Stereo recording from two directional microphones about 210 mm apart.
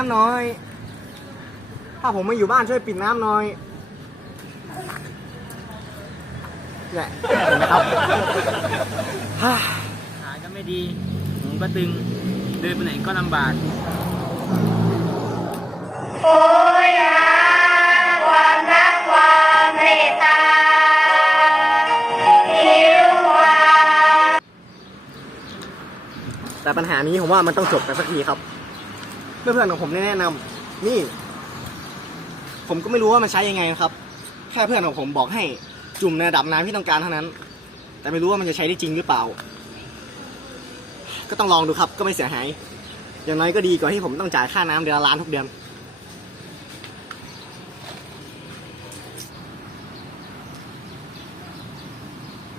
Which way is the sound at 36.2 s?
25° right (ahead or behind).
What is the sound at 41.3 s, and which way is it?
A man's voice, 25° right (ahead or behind).